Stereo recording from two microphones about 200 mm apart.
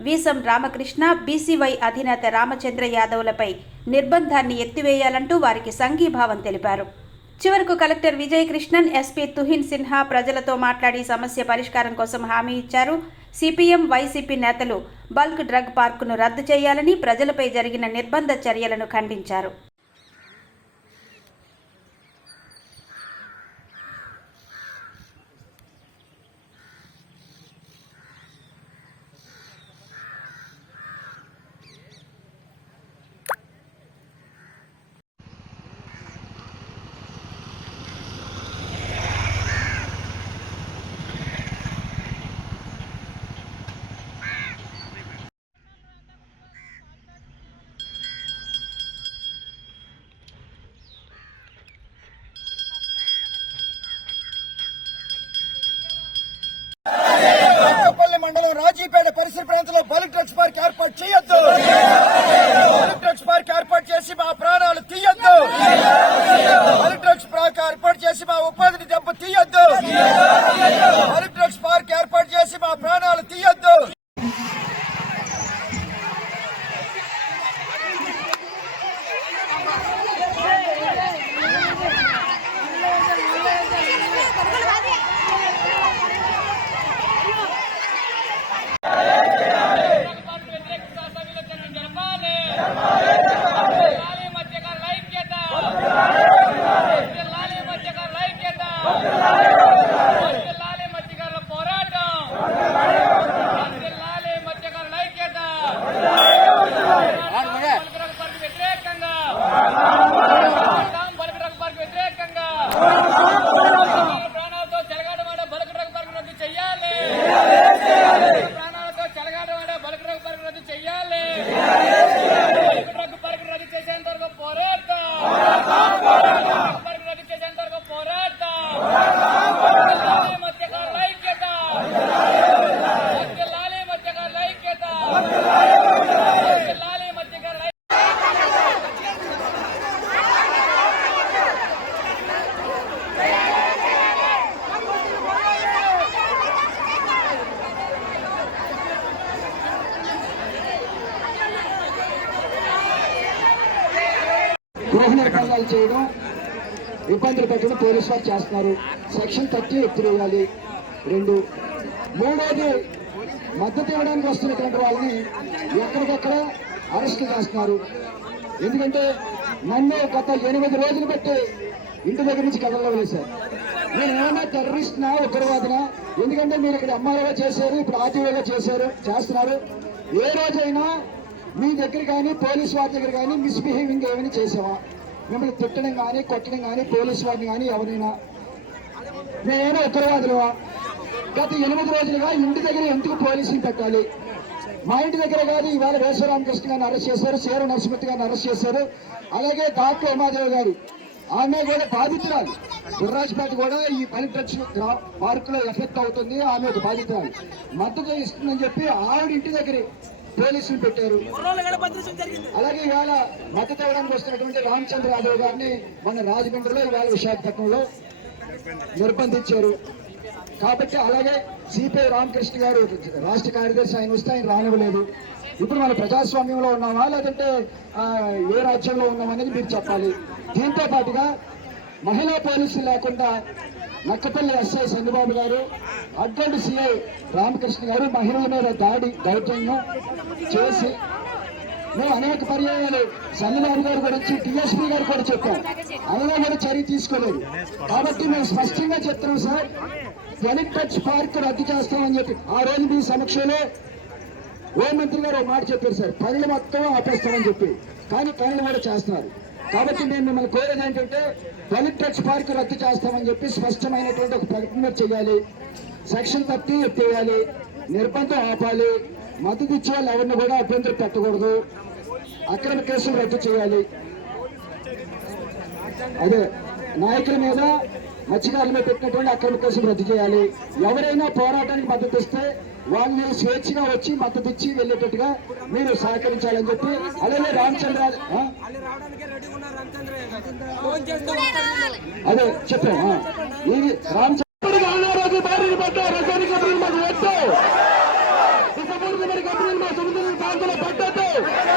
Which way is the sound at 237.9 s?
25° right (ahead or behind).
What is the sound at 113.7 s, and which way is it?
Battle cry, 5° right (ahead or behind).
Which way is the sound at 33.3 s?
10° right (ahead or behind).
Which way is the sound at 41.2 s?
40° right (ahead or behind).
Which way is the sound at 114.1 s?
30° right (ahead or behind).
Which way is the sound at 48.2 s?
35° left (ahead or behind).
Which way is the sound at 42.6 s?
10° left (ahead or behind).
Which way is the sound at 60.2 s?
40° right (ahead or behind).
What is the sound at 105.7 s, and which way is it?
Chatter, centre (ahead or behind).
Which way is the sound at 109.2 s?
5° right (ahead or behind).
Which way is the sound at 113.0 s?
10° right (ahead or behind).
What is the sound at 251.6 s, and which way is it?
A man's voice, 30° right (ahead or behind).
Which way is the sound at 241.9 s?
25° right (ahead or behind).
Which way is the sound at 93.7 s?
Centre (ahead or behind).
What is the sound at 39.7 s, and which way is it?
Crow, 15° left (ahead or behind).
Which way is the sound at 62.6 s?
10° right (ahead or behind).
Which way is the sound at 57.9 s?
25° right (ahead or behind).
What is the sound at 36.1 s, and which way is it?
Vehicle, 15° right (ahead or behind).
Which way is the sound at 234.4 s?
25° right (ahead or behind).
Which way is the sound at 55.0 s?
35° left (ahead or behind).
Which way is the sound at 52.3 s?
35° left (ahead or behind).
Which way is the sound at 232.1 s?
25° right (ahead or behind).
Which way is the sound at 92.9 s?
Centre (ahead or behind).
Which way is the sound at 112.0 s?
Centre (ahead or behind).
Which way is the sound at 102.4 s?
5° left (ahead or behind).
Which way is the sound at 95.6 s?
Centre (ahead or behind).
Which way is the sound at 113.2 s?
Centre (ahead or behind).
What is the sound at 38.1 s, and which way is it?
Vehicle, 25° right (ahead or behind).